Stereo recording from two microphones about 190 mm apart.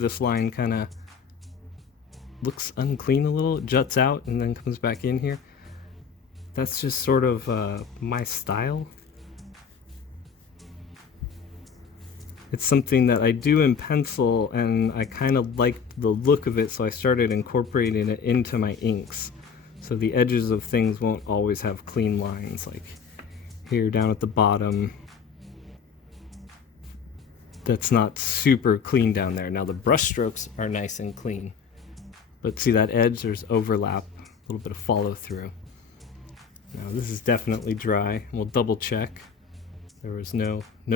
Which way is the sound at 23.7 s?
55° left (ahead or behind).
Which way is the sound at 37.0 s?
45° left (ahead or behind).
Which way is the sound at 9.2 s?
Centre (ahead or behind).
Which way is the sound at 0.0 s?
55° left (ahead or behind).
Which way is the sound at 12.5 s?
55° left (ahead or behind).